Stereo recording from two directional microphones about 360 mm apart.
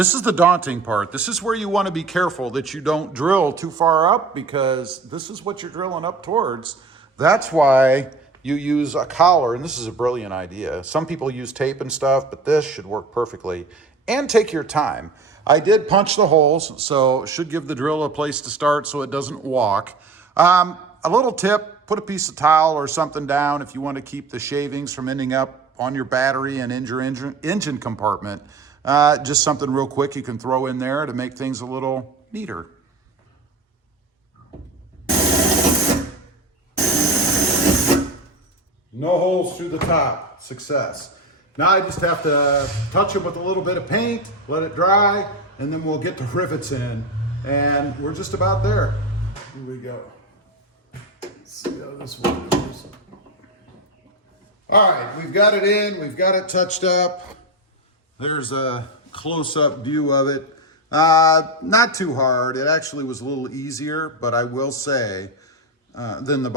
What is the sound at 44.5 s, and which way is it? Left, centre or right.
Speech, left.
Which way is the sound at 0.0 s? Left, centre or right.
Centre.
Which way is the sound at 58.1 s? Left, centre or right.
Centre.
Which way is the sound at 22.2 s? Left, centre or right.
Centre.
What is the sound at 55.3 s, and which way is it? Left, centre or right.
Speech, left.